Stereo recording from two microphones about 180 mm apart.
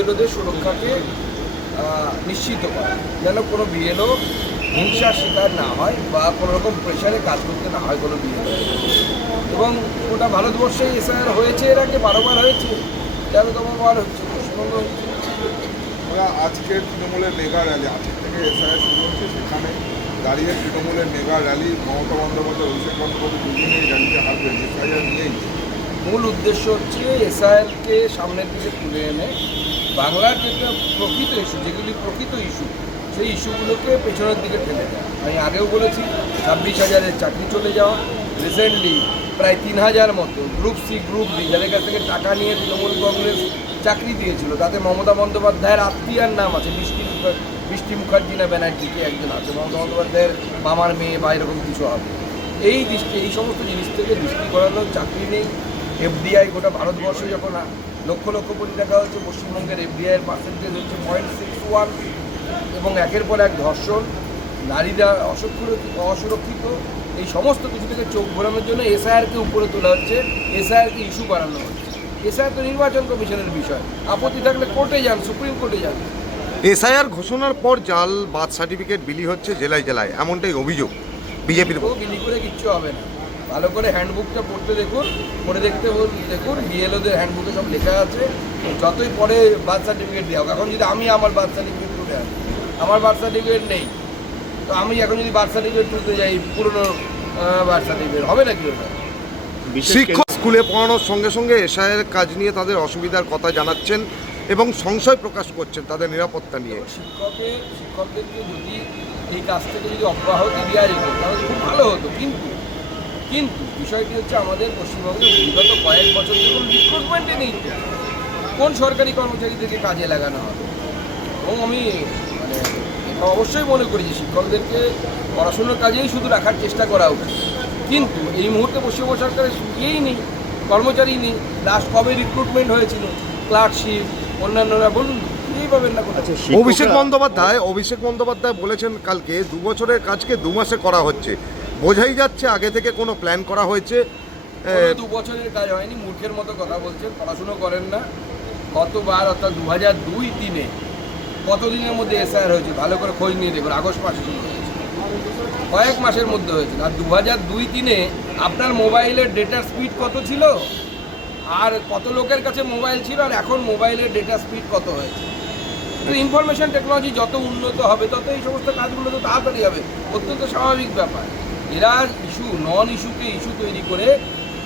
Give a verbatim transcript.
বিএলওদের সুরক্ষাকে নিশ্চিত করা, যেন কোনো বিএলও হিংসার শিকার না হয় বা কোনো রকম প্রেশারে কাজ করতে না হয় কোনো বিএলও। এবং ওটা ভারতবর্ষে এসআইআর হয়েছে, এর আগে বারোবার হয়েছে, তেরোতম বার হচ্ছে, পশ্চিমবঙ্গ হচ্ছে। ওরা আজকে তৃণমূলের মেগা র্যালি, আজকে থেকে এসআইআর শুরু হচ্ছে, সেখানে দাঁড়িয়ে তৃণমূলের মেগা র্যালি, মমতা বন্দ্যোপাধ্যায়, অভিষেক বন্দ্যোপাধ্যায় দুজনেই র্যালিতে হারবেন এসআইআর নিয়েই। মূল উদ্দেশ্য হচ্ছে এসআইআরকে সামনের দিকে তুলে এনে বাংলার যেটা প্রকৃত ইস্যু, যেগুলি প্রকৃত ইস্যু, সেই ইস্যুগুলোকে পেছনের দিকে ঠেলে দেয়। আমি আগেও বলেছি, ছাব্বিশ হাজারের চাকরি চলে যাওয়া, রিসেন্টলি প্রায় তিন হাজার মতো গ্রুপ সি গ্রুপ বি যাদের কাছ থেকে টাকা নিয়ে তৃণমূল কংগ্রেস চাকরি দিয়েছিল, তাতে মমতা বন্দ্যোপাধ্যায়ের আত্মীয়ার নাম আছে, বৃষ্টি বৃষ্টি মুখার্জি না ব্যানার্জিকে একজন আছে, মমতা বন্দ্যোপাধ্যায়ের মামার মেয়ে বা এরকম কিছু হবে। এই দৃষ্টি এই সমস্ত জিনিস থেকে দৃষ্টি করানো, চাকরি নেই, এফডিআই গোটা ভারতবর্ষে যখন লক্ষ লক্ষ কোটি টাকা হচ্ছে, পশ্চিমবঙ্গের এফডিআইয়ের পার্সেন্টেজ হচ্ছে পয়েন্ট সিক্স ওয়ান, এবং একের পর এক ধর্ষণ, নারীরা অসুরক্ষিত, এই সমস্ত কিছু থেকে চোখ ঘোরানোর জন্য এসআইআরকে উপরে তোলা হচ্ছে, এসআইআরকে ইস্যু বাড়ানো হচ্ছে। এসআইআর তো নির্বাচন কমিশনের বিষয়, আপত্তি থাকলে কোর্টে যান, সুপ্রিম কোর্টে যান। এসআইআর ঘোষণার পর জাল বার্থ সার্টিফিকেট বিলি হচ্ছে জেলায় জেলায়, এমনটাই অভিযোগ বিজেপির। বিলি করে কিচ্ছু হবে না, ভালো করে হ্যান্ডবুকটা পড়তে দেখুন, পড়ে দেখতে দেখুন, বিএলওদের হ্যান্ডবুকে সব লেখা আছে। যতই পরে বার্থ সার্টিফিকেট দেওয়া হোক, এখন যদি আমি আমার বার্থ সার্টিফিকেট তুলে আনি, আমার বার্থ সার্টিফিকেট নেই, তো আমি এখন যদি বার্থ সার্টিফিকেট তুলতে যাই, পুরনো বার্থ সার্টিফিকেট হবে নাকি ওটা? শিক্ষক স্কুলে পড়ানোর সঙ্গে সঙ্গে এসআইআর কাজ নিয়ে তাদের অসুবিধার কথা জানাচ্ছেন এবং সংশয় প্রকাশ করছেন তাদের নিরাপত্তা নিয়ে। শিক্ষকের শিক্ষকদেরকে যদি এই কাজ থেকে যদি অব্যাহতি দেওয়া যেত তাহলে খুব ভালো হতো, কিন্তু কিন্তু বিষয়টি হচ্ছে আমাদের পশ্চিমবঙ্গে বিগত কয়েক বছর ধরে রিক্রুটমেন্টই নেই। কোন সরকারি কর্মচারীদেরকে কাজে লাগানো হবে? এবং আমি মানে এটা অবশ্যই মনে করি যে শিক্ষকদেরকে পড়াশোনার কাজেই শুধু রাখার চেষ্টা করা উচিত, কিন্তু এই মুহূর্তে পশ্চিমবঙ্গ সরকারের ইয়েই নেই, কর্মচারী নেই। লাস্ট কবে রিক্রুটমেন্ট হয়েছিল? ক্লার্কশিপ, অন্যান্যরা বলুন, পাবেন না। অভিষেক বন্দ্যোপাধ্যায় অভিষেক বন্দ্যোপাধ্যায় বলেছেন কালকে দু বছরের কাজকে দু মাসে করা হচ্ছে, বোঝাই যাচ্ছে আগে থেকে কোনো প্ল্যান করা হয়েছে। দু বছরের কাজ হয়নি, মূর্খের মতো কথা বলছেন, পড়াশুনো করেন না। গতবার অর্থাৎ দু হাজার দুই তিনে কতদিনের মধ্যে এসআইআর হয়েছে ভালো করে খোঁজ নিয়ে দেখুন, আগস্ট মাসে শুরু হয়েছে, কয়েক মাসের মধ্যে হয়েছে। আর দু হাজার দুই তিনে আপনার মোবাইলের ডেটার স্পিড কত ছিল, আর কত লোকের কাছে মোবাইল ছিল, আর এখন মোবাইলের ডেটা স্পিড কত হয়েছে? ইনফরমেশন টেকনোলজি যত উন্নত হবে তত এই সমস্ত কাজগুলো তো তাড়াতাড়ি হবে, অত্যন্ত স্বাভাবিক ব্যাপার। এরা ইস্যু নন ইস্যুকে ইস্যু তৈরি করে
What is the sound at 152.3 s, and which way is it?
A man's voice, 35° left (ahead or behind).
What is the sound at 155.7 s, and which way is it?
Speech, 30° left (ahead or behind).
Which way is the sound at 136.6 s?
25° left (ahead or behind).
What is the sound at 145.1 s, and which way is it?
A man's voice, 30° left (ahead or behind).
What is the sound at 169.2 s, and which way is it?
Speech, 35° left (ahead or behind).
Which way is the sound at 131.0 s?
35° left (ahead or behind).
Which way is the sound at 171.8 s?
30° left (ahead or behind).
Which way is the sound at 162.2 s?
30° left (ahead or behind).